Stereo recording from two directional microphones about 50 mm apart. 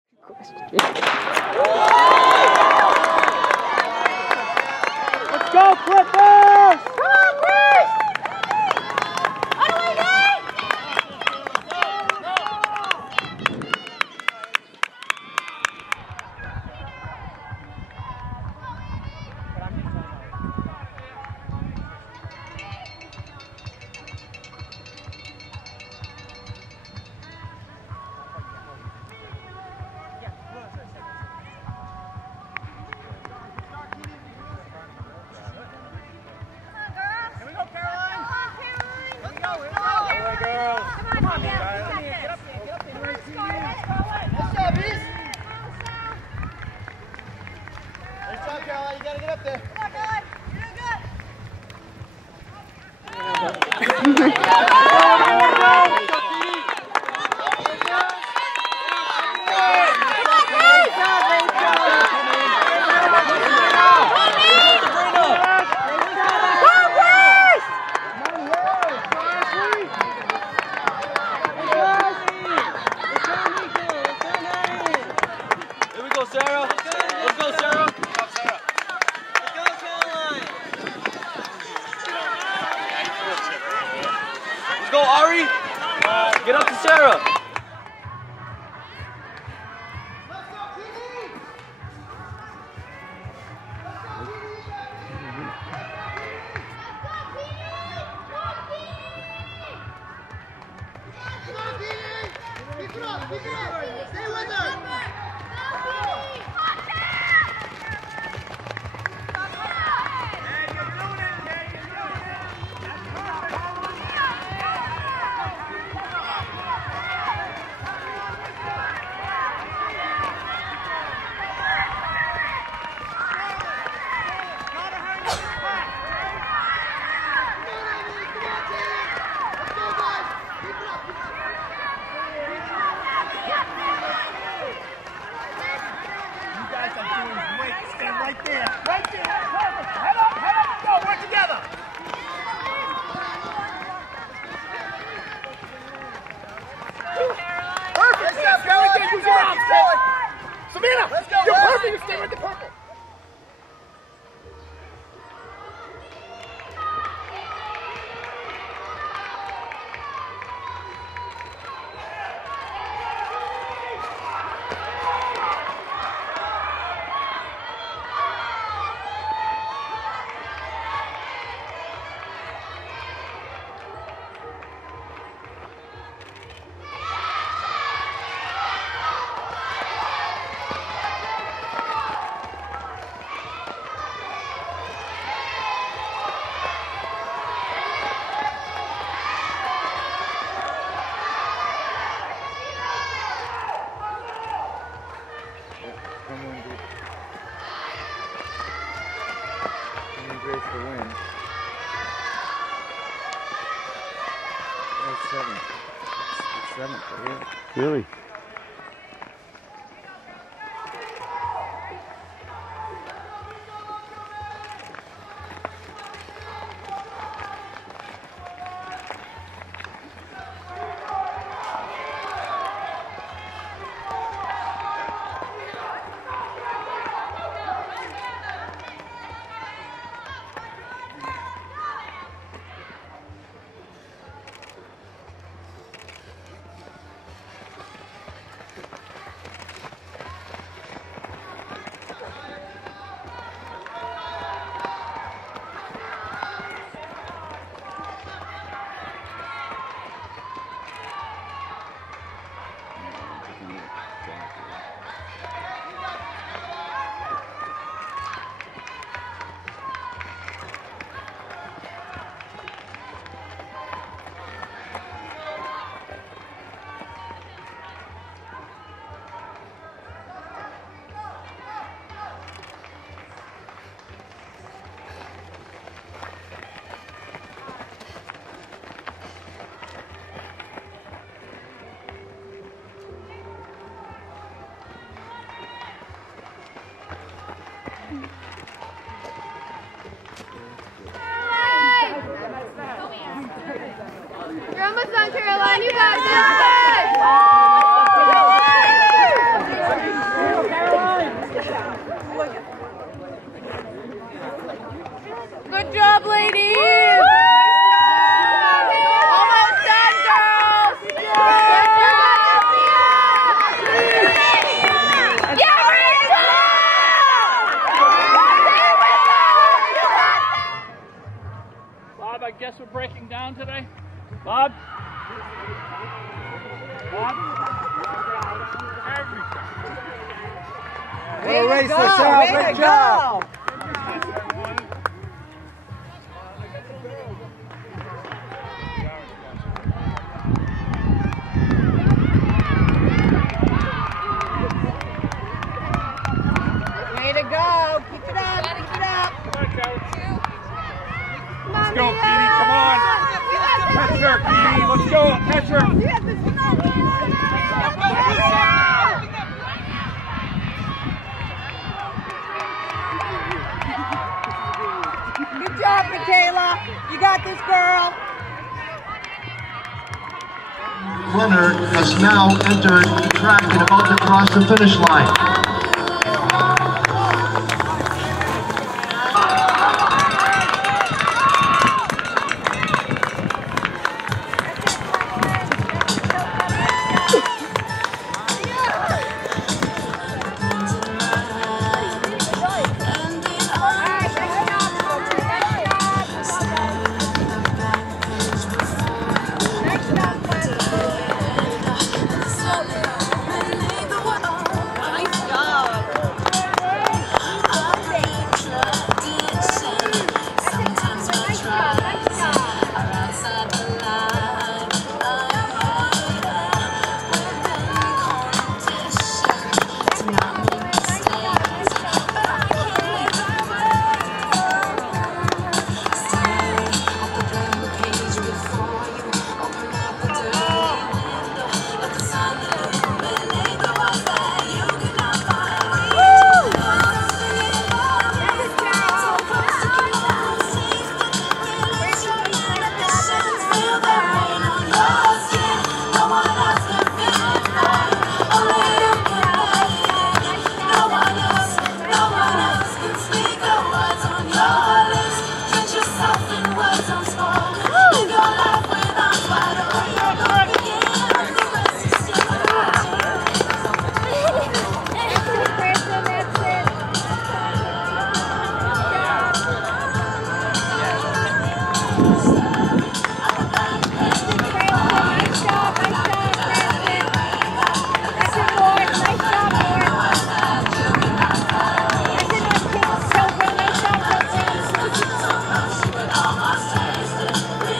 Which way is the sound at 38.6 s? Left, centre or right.
Right.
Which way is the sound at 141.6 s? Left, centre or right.
Centre.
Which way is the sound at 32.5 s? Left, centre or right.
Right.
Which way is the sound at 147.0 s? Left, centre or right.
Right.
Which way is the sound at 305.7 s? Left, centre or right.
Left.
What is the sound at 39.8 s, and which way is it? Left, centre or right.
Run, right.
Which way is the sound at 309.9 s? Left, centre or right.
Left.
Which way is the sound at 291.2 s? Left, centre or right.
Right.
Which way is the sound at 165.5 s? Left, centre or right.
Right.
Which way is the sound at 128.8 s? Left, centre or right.
Right.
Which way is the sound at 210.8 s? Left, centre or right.
Left.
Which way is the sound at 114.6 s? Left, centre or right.
Right.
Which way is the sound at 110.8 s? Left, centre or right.
Right.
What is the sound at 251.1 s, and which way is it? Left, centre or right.
Music, centre.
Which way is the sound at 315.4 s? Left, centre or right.
Left.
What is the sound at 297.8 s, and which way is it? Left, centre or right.
Crowd, left.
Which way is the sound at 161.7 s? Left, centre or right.
Centre.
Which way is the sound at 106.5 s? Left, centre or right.
Right.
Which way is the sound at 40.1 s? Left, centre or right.
Right.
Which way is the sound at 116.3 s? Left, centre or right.
Right.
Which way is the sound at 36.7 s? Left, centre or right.
Right.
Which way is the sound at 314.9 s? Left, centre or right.
Right.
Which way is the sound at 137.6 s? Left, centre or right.
Right.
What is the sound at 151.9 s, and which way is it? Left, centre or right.
Hubbub, right.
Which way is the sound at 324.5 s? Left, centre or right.
Left.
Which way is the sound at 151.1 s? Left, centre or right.
Right.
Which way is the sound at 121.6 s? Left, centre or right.
Right.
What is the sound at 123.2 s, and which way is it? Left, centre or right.
Run, right.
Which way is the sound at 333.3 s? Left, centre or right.
Right.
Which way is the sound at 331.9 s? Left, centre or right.
Left.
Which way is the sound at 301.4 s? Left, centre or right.
Right.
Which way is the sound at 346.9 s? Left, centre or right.
Left.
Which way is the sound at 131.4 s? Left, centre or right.
Right.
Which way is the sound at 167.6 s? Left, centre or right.
Right.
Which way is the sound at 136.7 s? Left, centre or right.
Right.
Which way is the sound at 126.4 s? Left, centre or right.
Right.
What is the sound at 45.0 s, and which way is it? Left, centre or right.
Run, right.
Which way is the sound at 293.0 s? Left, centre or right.
Left.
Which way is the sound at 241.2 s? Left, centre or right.
Left.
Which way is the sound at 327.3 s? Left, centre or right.
Centre.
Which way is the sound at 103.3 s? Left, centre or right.
Centre.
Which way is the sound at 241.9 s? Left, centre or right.
Left.